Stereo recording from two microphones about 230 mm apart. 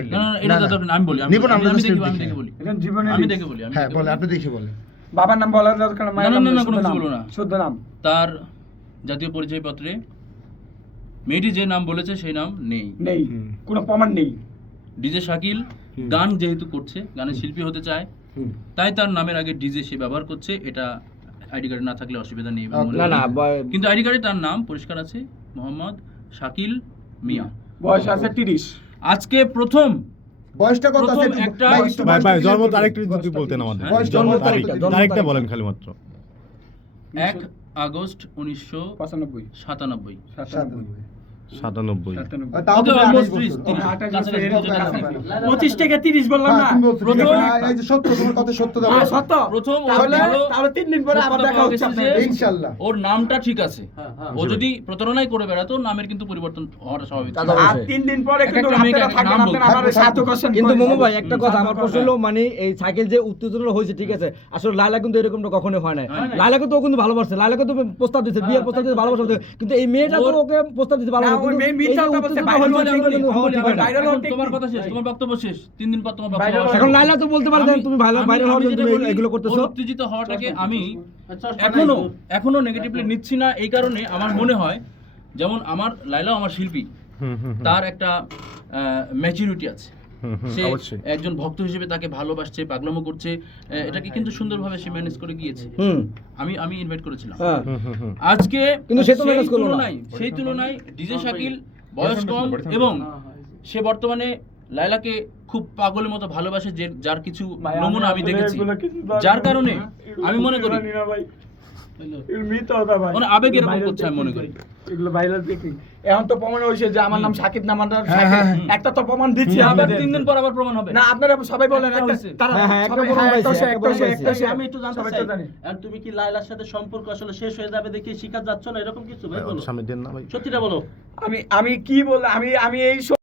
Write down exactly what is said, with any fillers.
না না এটা তো আমি বলি আমি বলি আমি দেখে বলি এখন জীবনে আমি দেখে বলি হ্যাঁ বলে আপনি দেখে বলেন বাবার নাম বলার দরকার না মায়ের নাম না কোনো কিছু বলবো না শুদ্ধ নাম তার জাতীয় পরিচয়পত্রে মেয়েটি যে নাম বলেছে সেই নাম নেই নেই কোনো প্রমাণ নেই ডিজে শাকিল গান যেহেতু করছে গানের শিল্পী হতে চায় তাই তার নামের আগে ডিজে সে ব্যবহার করছে এটা আইডি কার্ডে না থাকলে অসুবিধা নেই না না কিন্তু আইডি কার্ডে তার নাম পরিষ্কার আছে মোহাম্মদ শাকিল মিয়া বয়স আছে তিরিশ আজকে প্রথম বয়সটা কত আছে একটা ভাই ভাই জন্ম তারিখটা যদি বলতেন আমাদের জন্ম তারিখটা তারিখটা বলেন খালি মাত্র এক আগস্ট উনিশশো সাতানব্বই সাতানব্বই পঁচিশ থেকে তিরিশ বললাম না প্রথম এই যে সত্য তোমার কথা সত্য দাও সত্য প্রথম তাহলে তিন দিন পরে আবার দেখা হচ্ছে ইনশাআল্লাহ ওর নামটা ঠিক আছে ও যদি প্রতারণাই করে বেড়াতো নামের কিন্তু পরিবর্তন হওয়াটা স্বাভাবিক আর তিন দিন পরে কিন্তু আপনারা থাকবেন আপনারা আবার সাথে কোশ্চেন কিন্তু মোমো ভাই একটা কথা আমার প্রশ্ন হলো মানে এই সাইকেল যে উত্তেজনা হয়েছে ঠিক আছে আসলে লায়লা কিন্তু এরকমটা কখনো হয় না লায়লাকে তো ও কিন্তু ভালোবাসে লায়লাকে তো প্রস্তাব দিয়েছে বিয়ের প্রস্তাব দিয়েছে ভালোবাসে কিন্তু এই মেয়েটা তো ওকে প্রস্তাব দিতে ভালো ওই মেয়ে মিথ্যা কথা বলছে ভাইরাল হতে তোমার কথা শেষ তোমার বক্তব্য শেষ তিন দিন পর তোমার বক্তব্য এখন লায়লা তো বলতে পারে তুমি ভাইরাল হওয়ার জন্য তুমি এগুলো করতেছো উত্তেজিত হওয়াটাকে আমি এখনো এখনো নেগেটিভলি নিচ্ছি না এই কারণে আমার মনে হয় যেমন আমার লায়লা আমার শিল্পী তার একটা ম্যাচুরিটি আছে সে একজন ভক্ত হিসেবে তাকে ভালোবাসছে পাগলামো করছে এটাকে কিন্তু সুন্দরভাবে সে ম্যানেজ করে গিয়েছে আমি আমি ইনভাইট করেছিলাম আজকে কিন্তু সে তো ম্যানেজ করলো না সেই তুলনায় ডিজে শাকিল বয়স কম এবং সে বর্তমানে লায়লাকে খুব পাগলের মতো ভালোবাসে যে যার কিছু নমুনা আমি দেখেছি যার কারণে আমি মনে করি মানে আবেগের উপর করছে আমি মনে করি এগুলো ভাইরাল দেখি এখন তো প্রমাণ হইছে যে আমার নাম সাকিব না আমার নাম সাকিব একটা তো প্রমাণ দিচ্ছি আবার তিন দিন পর আবার প্রমাণ হবে না আপনারা সবাই বলেন একটা তারা সবাই একটা একটা একটা আমি একটু জানতে চাই আর তুমি কি লায়লার সাথে সম্পর্ক আসলে শেষ হয়ে যাবে দেখে শিকার যাচ্ছ না এরকম কিছু ভাই বলো সামনে দেন না ভাই সত্যিটা বলো আমি আমি কি বল আমি আমি এই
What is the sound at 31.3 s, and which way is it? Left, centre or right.
Speech, left.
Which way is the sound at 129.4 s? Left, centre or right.
Centre.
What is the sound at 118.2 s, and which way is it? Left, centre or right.
Speech, left.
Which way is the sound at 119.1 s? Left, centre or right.
Left.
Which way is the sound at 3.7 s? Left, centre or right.
Left.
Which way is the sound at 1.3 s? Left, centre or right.
Left.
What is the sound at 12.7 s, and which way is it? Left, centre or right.
A man's voice, left.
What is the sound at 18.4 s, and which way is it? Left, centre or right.
A man's voice, left.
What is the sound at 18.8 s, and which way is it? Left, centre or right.
A man's voice, left.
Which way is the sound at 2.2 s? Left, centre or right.
Left.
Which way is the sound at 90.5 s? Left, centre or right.
Left.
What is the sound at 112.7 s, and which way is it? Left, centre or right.
A man's voice, left.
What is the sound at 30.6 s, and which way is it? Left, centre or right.
A man's voice, left.